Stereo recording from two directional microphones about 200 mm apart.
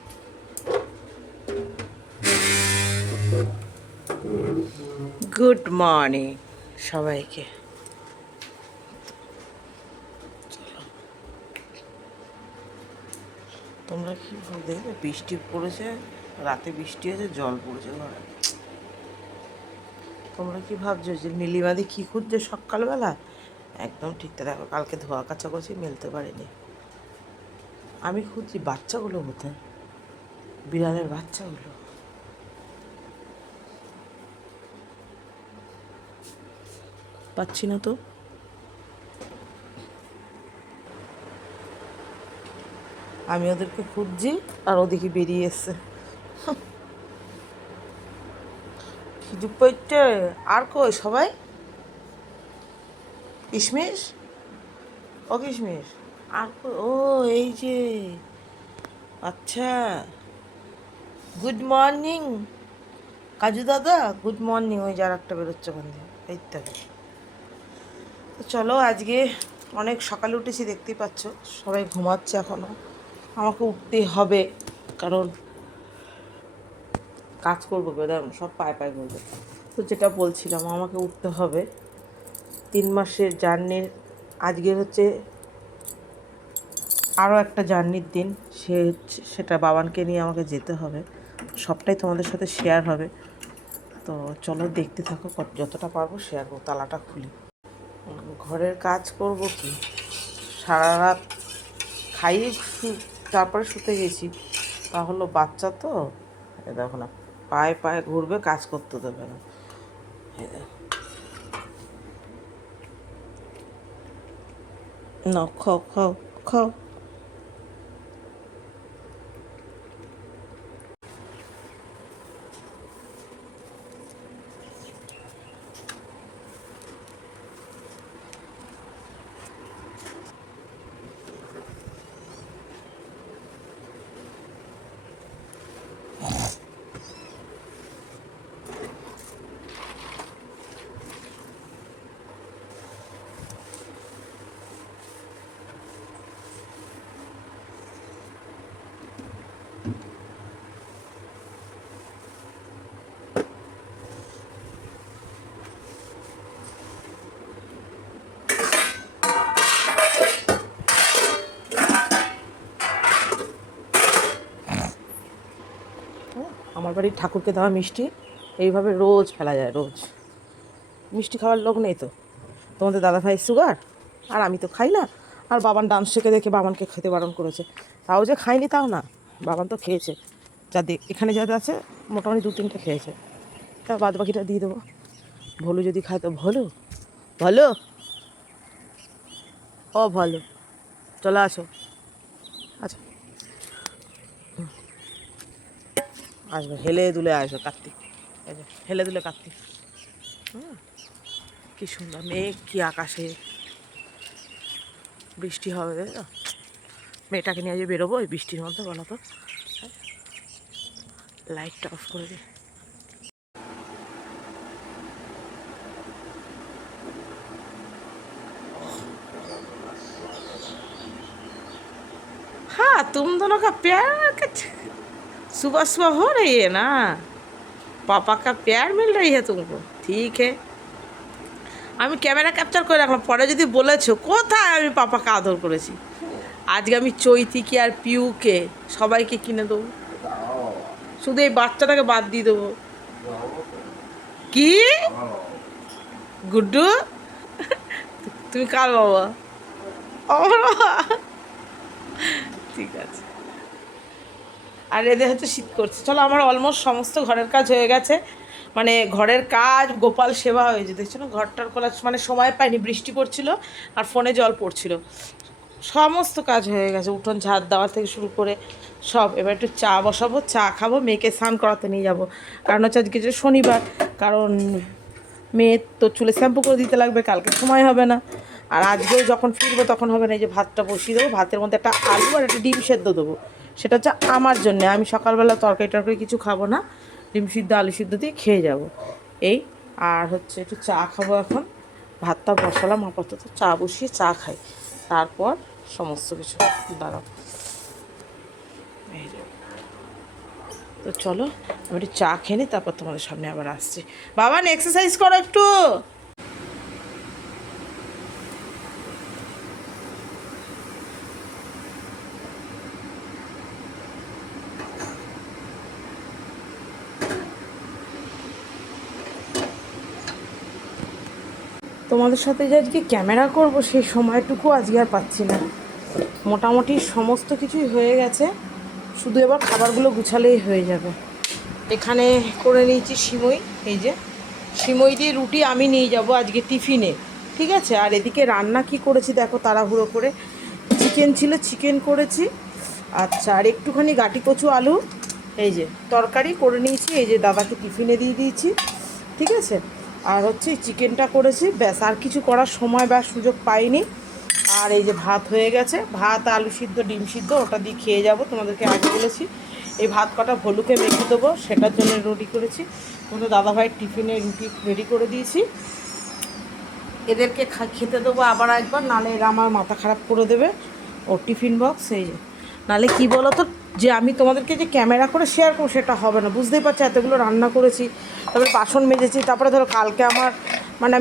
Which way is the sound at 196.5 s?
20° right (ahead or behind).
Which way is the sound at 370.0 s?
40° right (ahead or behind).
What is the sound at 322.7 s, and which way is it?
A woman's voice, centre (ahead or behind).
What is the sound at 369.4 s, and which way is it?
Speech, 20° right (ahead or behind).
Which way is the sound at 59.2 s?
Centre (ahead or behind).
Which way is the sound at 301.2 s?
Centre (ahead or behind).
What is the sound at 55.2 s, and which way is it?
A woman's voice, centre (ahead or behind).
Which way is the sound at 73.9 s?
10° left (ahead or behind).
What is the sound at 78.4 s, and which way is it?
A woman's voice, 25° right (ahead or behind).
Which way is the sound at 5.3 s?
Centre (ahead or behind).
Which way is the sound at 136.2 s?
20° right (ahead or behind).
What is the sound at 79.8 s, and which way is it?
Speech, 15° right (ahead or behind).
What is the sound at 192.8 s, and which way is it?
Speech, 5° right (ahead or behind).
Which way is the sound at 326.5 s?
Centre (ahead or behind).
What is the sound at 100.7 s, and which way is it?
Speech, 10° right (ahead or behind).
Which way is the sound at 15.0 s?
Centre (ahead or behind).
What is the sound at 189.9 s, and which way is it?
Speech, 5° right (ahead or behind).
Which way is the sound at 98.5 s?
5° right (ahead or behind).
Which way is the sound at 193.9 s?
5° right (ahead or behind).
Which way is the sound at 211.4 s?
Centre (ahead or behind).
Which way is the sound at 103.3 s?
10° right (ahead or behind).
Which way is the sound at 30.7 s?
5° left (ahead or behind).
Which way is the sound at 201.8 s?
Centre (ahead or behind).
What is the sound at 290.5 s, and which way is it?
Speech, 20° right (ahead or behind).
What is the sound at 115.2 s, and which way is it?
A woman's voice, 25° right (ahead or behind).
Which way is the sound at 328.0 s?
20° right (ahead or behind).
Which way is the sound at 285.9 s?
5° right (ahead or behind).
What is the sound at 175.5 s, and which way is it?
Speech, 20° right (ahead or behind).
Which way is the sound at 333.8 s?
Centre (ahead or behind).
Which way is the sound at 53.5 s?
10° right (ahead or behind).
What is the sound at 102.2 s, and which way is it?
Speech, 5° right (ahead or behind).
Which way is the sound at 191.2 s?
5° right (ahead or behind).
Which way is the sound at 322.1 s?
15° right (ahead or behind).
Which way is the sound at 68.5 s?
Centre (ahead or behind).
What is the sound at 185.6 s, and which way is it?
Speech, centre (ahead or behind).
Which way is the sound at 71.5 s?
5° left (ahead or behind).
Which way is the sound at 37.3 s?
25° right (ahead or behind).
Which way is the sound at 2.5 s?
45° left (ahead or behind).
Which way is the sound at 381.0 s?
10° right (ahead or behind).